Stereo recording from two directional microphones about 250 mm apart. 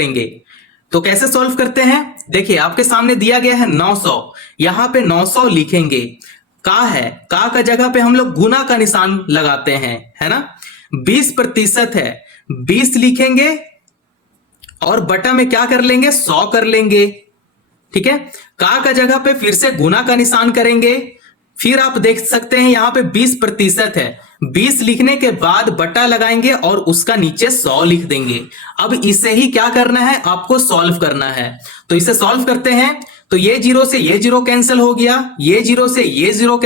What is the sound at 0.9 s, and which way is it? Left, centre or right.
Speech, left.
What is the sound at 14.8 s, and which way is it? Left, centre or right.
Speech, left.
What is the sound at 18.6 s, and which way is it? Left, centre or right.
Speech, left.